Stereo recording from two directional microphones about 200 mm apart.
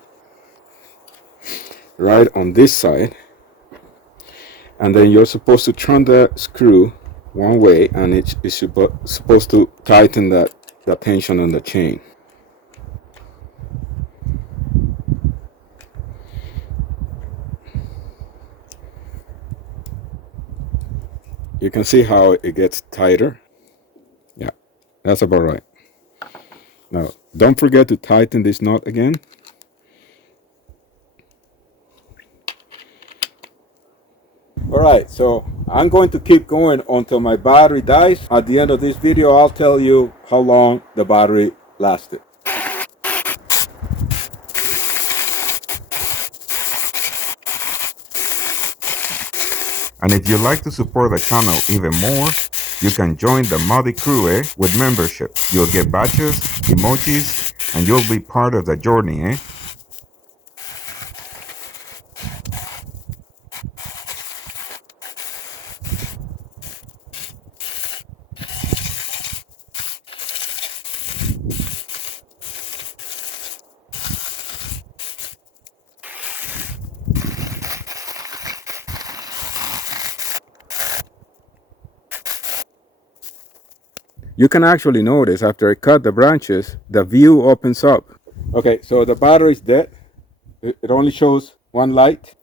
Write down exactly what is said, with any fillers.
right on this side, and then you're supposed to turn the screw one way, and it is supposed to tighten that the tension on the chain. You can see how it gets tighter. Yeah, that's about right. Now, don't forget to tighten this knot again. All right, so I'm going to keep going until my battery dies. At the end of this video, I'll tell you how long the battery lasted. And if you'd like to support the channel even more, you can join the Moddie Crew eh, with membership. You'll get badges, emojis, and you'll be part of the journey, eh? You can actually notice after I cut the branches, the view opens up. Okay, so the battery is dead. It only shows one light.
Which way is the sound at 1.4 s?
45° left (ahead or behind).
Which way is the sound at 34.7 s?
25° left (ahead or behind).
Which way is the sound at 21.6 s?
60° left (ahead or behind).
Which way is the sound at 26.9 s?
55° left (ahead or behind).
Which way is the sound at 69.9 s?
25° left (ahead or behind).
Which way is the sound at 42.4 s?
10° left (ahead or behind).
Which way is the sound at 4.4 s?
50° left (ahead or behind).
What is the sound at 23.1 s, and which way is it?
Speech, 60° left (ahead or behind).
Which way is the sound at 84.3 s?
15° left (ahead or behind).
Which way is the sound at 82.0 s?
15° right (ahead or behind).